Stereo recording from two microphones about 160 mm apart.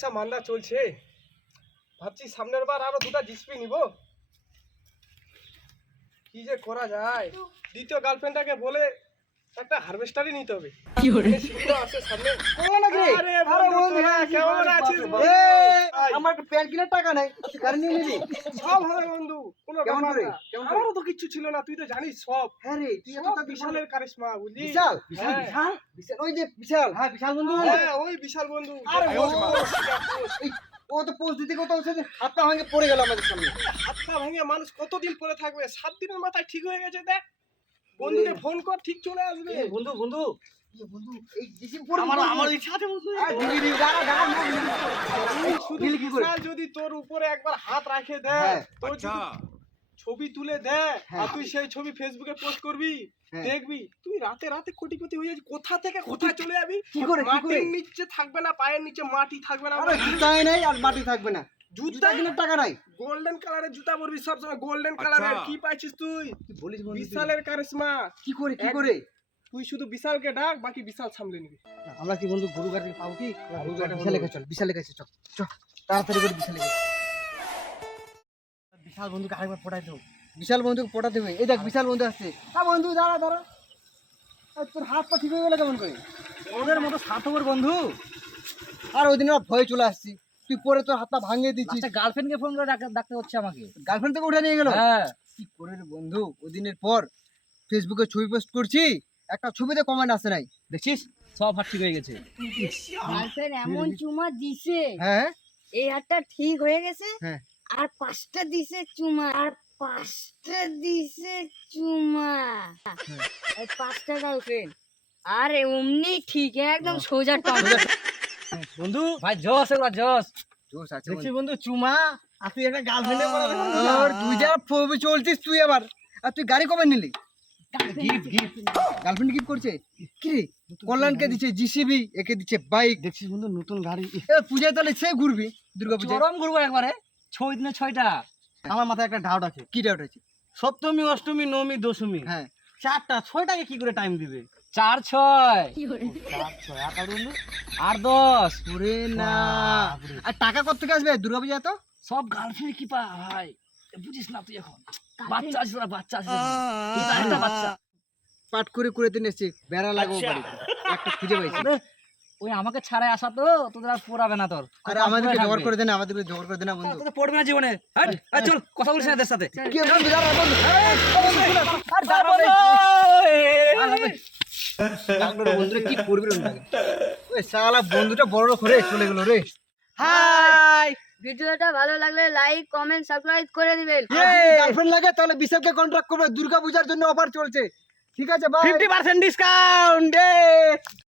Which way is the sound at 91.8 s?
20° left (ahead or behind).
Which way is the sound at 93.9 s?
10° right (ahead or behind).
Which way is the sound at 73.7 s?
40° left (ahead or behind).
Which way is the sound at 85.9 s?
Centre (ahead or behind).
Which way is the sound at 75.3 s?
20° left (ahead or behind).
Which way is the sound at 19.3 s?
15° left (ahead or behind).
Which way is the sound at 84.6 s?
35° right (ahead or behind).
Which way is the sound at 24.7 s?
15° left (ahead or behind).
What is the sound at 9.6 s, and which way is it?
Speech, 35° left (ahead or behind).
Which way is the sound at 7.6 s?
65° left (ahead or behind).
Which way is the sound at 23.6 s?
35° left (ahead or behind).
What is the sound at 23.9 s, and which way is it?
Speech, 35° left (ahead or behind).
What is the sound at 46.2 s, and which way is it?
A man's voice, 45° left (ahead or behind).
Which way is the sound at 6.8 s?
5° right (ahead or behind).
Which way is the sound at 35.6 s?
35° left (ahead or behind).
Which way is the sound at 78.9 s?
10° right (ahead or behind).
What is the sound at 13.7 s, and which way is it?
A man's voice, 20° left (ahead or behind).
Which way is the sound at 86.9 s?
10° left (ahead or behind).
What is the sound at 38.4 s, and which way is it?
Speech, 15° left (ahead or behind).